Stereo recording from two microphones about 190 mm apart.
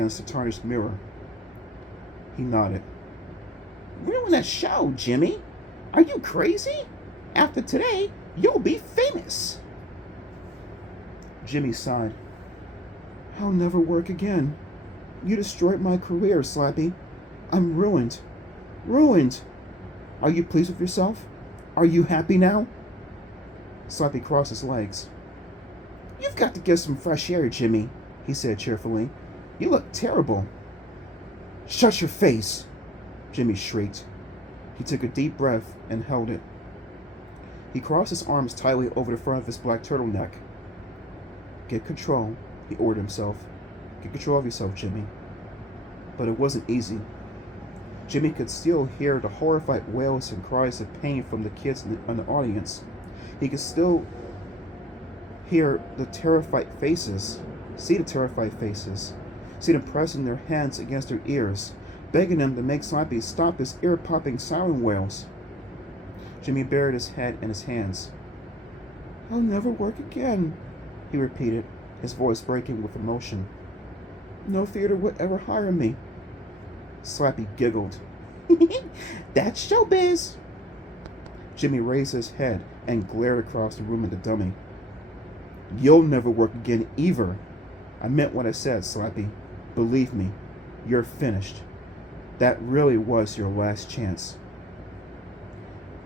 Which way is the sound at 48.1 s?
35° left (ahead or behind).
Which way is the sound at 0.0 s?
40° left (ahead or behind).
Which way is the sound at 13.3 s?
35° left (ahead or behind).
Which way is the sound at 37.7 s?
35° left (ahead or behind).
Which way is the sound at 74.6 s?
40° left (ahead or behind).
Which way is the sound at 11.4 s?
45° left (ahead or behind).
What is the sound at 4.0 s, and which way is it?
A woman's voice, 40° left (ahead or behind).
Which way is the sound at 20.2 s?
35° left (ahead or behind).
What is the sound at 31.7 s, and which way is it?
Speech, 35° left (ahead or behind).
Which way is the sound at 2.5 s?
40° left (ahead or behind).